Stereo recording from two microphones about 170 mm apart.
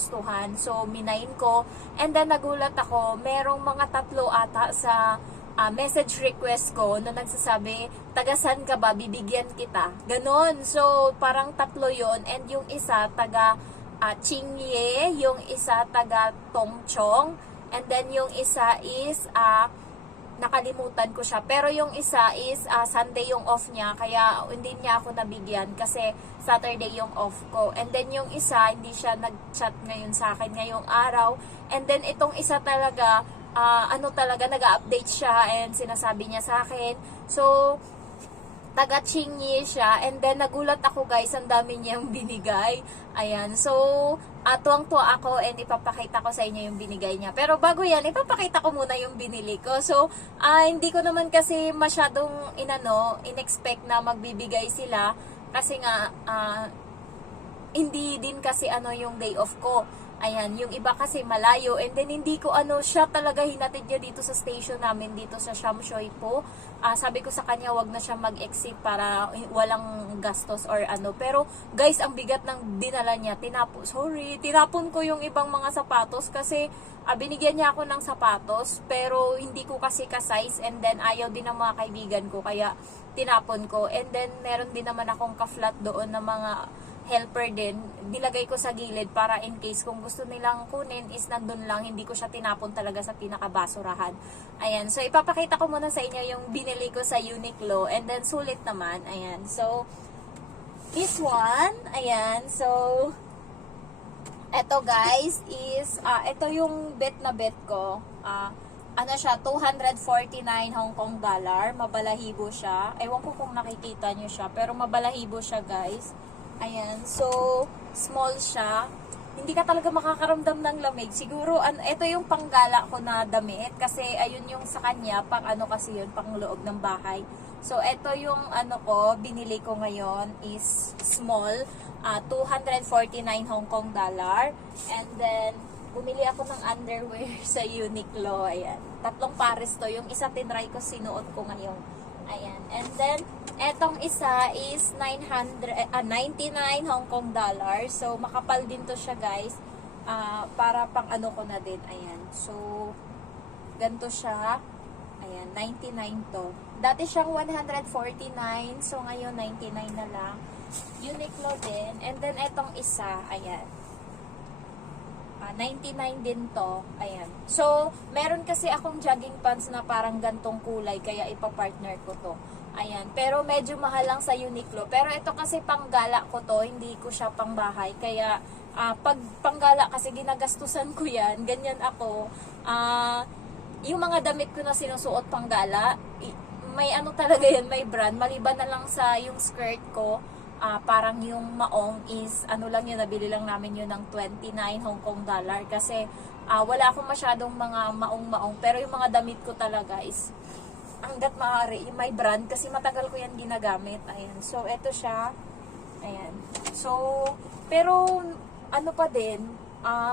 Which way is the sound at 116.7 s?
20° right (ahead or behind).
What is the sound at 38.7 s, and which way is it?
A woman's voice, 10° right (ahead or behind).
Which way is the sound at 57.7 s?
10° right (ahead or behind).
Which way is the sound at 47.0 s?
10° right (ahead or behind).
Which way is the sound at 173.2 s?
10° right (ahead or behind).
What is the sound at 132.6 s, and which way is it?
A woman's voice, 5° right (ahead or behind).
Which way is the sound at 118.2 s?
15° right (ahead or behind).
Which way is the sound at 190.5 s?
15° right (ahead or behind).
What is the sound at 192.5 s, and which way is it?
A woman's voice, 10° right (ahead or behind).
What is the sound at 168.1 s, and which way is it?
A woman's voice, 5° right (ahead or behind).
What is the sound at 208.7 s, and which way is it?
A woman's voice, 10° right (ahead or behind).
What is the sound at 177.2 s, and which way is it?
A woman's voice, 10° right (ahead or behind).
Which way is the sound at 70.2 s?
10° right (ahead or behind).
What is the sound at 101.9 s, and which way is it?
A woman's voice, 10° right (ahead or behind).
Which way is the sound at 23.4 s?
10° right (ahead or behind).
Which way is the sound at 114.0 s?
5° right (ahead or behind).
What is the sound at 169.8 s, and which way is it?
A woman's voice, 5° right (ahead or behind).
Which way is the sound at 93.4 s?
15° right (ahead or behind).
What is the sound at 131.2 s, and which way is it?
A woman's voice, 10° right (ahead or behind).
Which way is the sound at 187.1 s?
10° right (ahead or behind).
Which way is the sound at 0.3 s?
10° right (ahead or behind).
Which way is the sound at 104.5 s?
20° right (ahead or behind).